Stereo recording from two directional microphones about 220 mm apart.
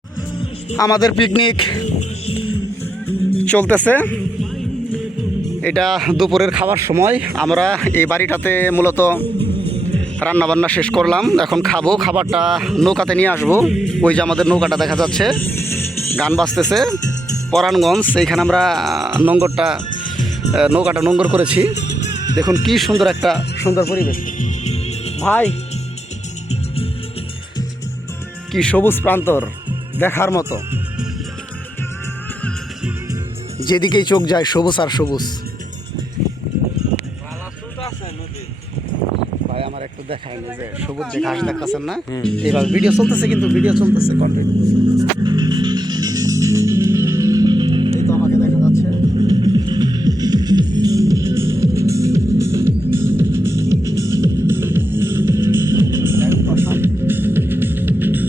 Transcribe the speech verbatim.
আমাদের পিকনিক চলতেছে। এটা দুপুরের খাবার সময়। আমরা এই বাড়িটাতে মূলত রান্নাবান্না শেষ করলাম, এখন খাবো। খাবারটা নৌকাতে নিয়ে আসবো। ওই যে আমাদের নৌকাটা দেখা যাচ্ছে, গান বাজতেছে। পরাণগঞ্জ, এইখানে আমরা নোঙ্গরটা নৌকাটা নোঙ্গর করেছি। দেখুন কি সুন্দর একটা সুন্দর পরিবেশ ভাই, কি সবুজ প্রান্তর, দেখার মতো। যেদিকেই চোখ যায় সবুজ আর সবুজ। ভাই আমার একটু দেখায় না যে সবুজ যে ঘাস দেখতেছেন না, এইবার ভিডিও চলতেছে, কিন্তু ভিডিও চলতেছে কন্টেন্ট। এই তো আমাকে দেখা যাচ্ছে।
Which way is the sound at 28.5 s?
5° left (ahead or behind).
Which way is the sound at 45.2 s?
20° right (ahead or behind).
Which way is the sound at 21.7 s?
55° left (ahead or behind).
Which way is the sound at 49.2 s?
20° right (ahead or behind).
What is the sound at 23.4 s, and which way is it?
Speech, 50° left (ahead or behind).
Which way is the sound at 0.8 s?
15° left (ahead or behind).